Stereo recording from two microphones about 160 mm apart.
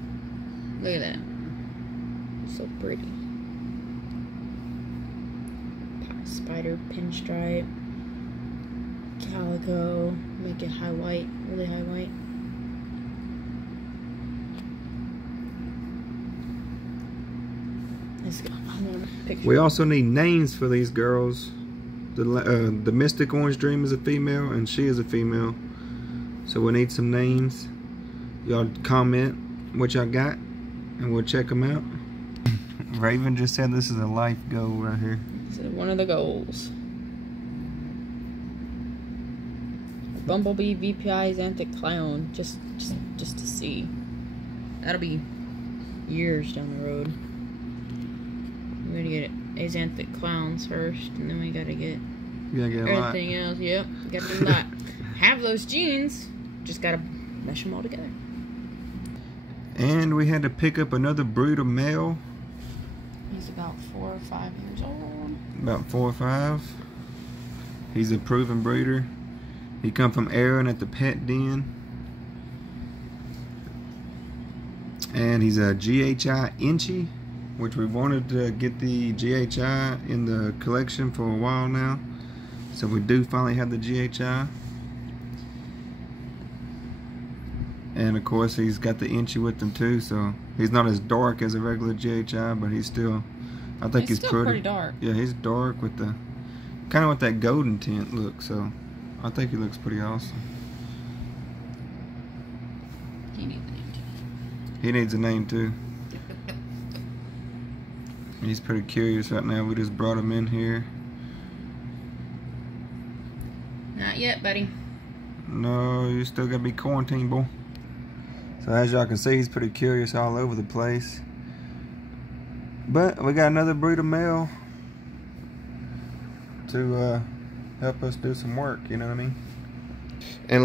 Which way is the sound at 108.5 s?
Centre (ahead or behind).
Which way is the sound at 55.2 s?
55° right (ahead or behind).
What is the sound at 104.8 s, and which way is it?
Speech, 5° right (ahead or behind).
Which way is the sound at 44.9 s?
70° right (ahead or behind).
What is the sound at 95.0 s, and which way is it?
Speech, centre (ahead or behind).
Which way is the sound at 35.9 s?
40° right (ahead or behind).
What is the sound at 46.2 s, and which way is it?
Speech, 50° right (ahead or behind).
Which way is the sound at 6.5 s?
50° right (ahead or behind).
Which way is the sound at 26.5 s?
5° left (ahead or behind).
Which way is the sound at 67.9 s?
Centre (ahead or behind).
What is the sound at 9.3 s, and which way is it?
Speech, 45° right (ahead or behind).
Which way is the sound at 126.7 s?
20° left (ahead or behind).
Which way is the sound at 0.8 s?
55° right (ahead or behind).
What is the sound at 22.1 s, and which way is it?
Speech, 5° left (ahead or behind).